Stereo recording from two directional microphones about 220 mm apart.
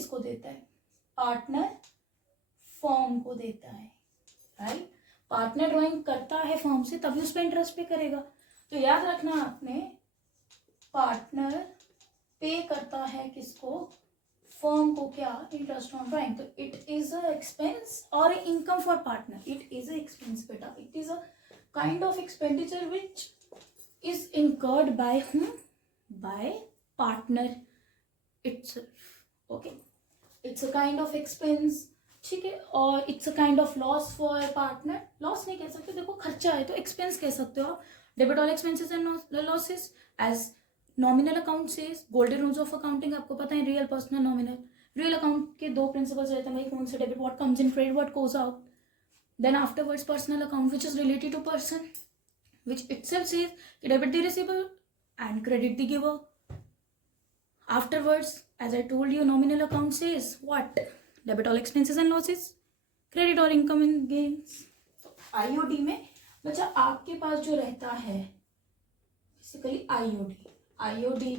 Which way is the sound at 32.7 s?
30° right (ahead or behind).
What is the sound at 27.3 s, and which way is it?
Speech, 45° right (ahead or behind).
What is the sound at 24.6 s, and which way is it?
A woman's voice, 35° right (ahead or behind).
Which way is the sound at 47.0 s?
25° right (ahead or behind).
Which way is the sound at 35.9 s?
30° right (ahead or behind).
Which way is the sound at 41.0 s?
45° right (ahead or behind).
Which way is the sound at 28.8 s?
50° right (ahead or behind).